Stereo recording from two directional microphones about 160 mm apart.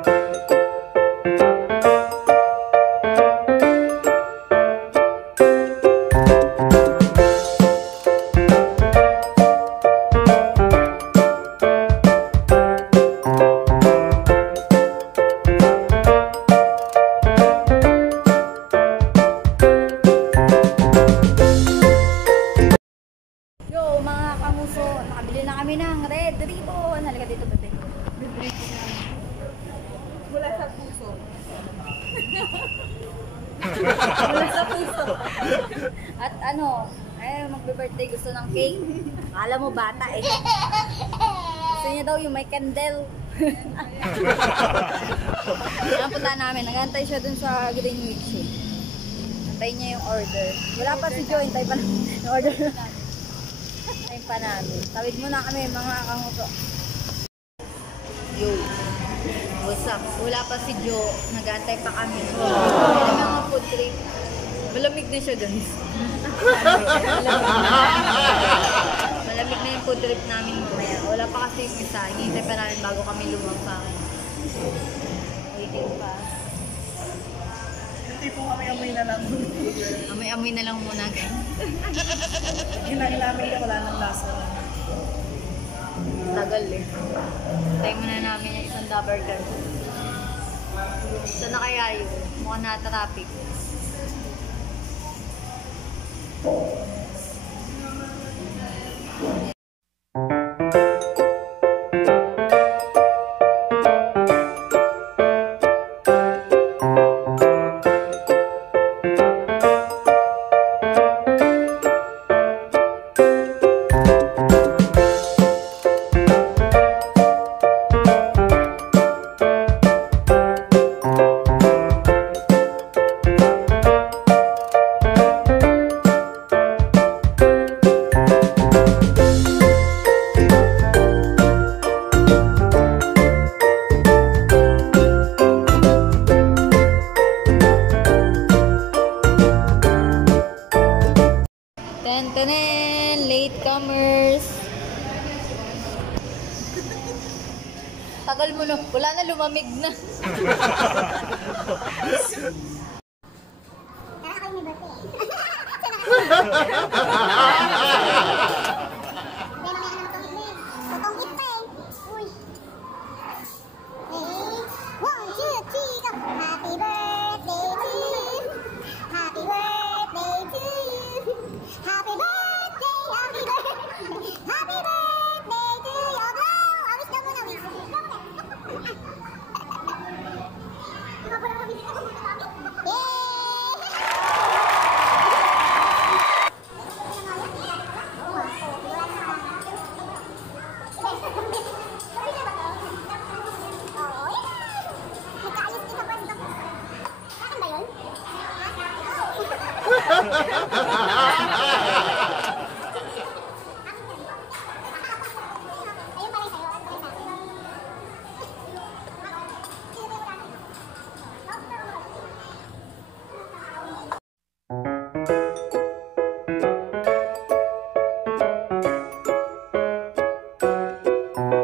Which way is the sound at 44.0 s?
Centre (ahead or behind).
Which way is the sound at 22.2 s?
Centre (ahead or behind).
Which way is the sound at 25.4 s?
10° right (ahead or behind).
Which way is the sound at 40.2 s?
Centre (ahead or behind).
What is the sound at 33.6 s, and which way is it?
Speech, centre (ahead or behind).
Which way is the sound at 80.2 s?
Centre (ahead or behind).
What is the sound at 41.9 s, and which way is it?
A woman's voice, 15° right (ahead or behind).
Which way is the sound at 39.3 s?
15° right (ahead or behind).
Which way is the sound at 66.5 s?
Centre (ahead or behind).